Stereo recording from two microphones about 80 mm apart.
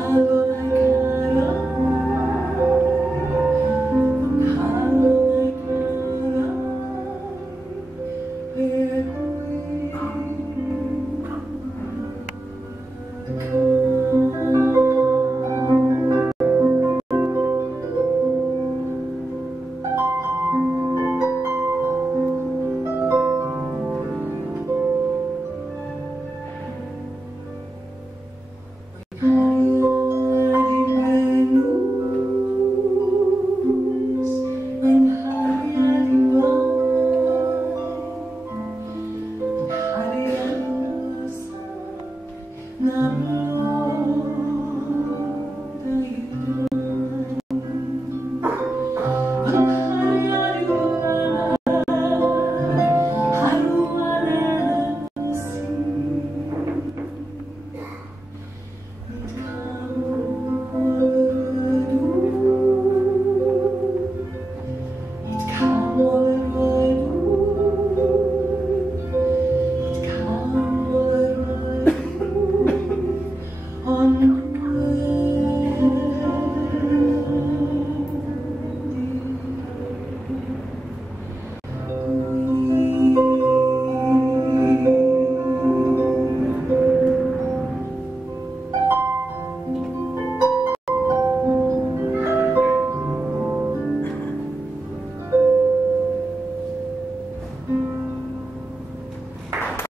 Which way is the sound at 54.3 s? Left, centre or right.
Right.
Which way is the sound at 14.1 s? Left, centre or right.
Right.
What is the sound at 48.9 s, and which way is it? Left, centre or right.
Music, right.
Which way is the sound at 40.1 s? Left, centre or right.
Right.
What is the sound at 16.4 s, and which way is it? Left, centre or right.
Music, centre.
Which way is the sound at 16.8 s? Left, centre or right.
Right.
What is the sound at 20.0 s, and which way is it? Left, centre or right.
Music, right.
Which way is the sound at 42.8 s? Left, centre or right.
Right.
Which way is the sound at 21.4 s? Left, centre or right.
Right.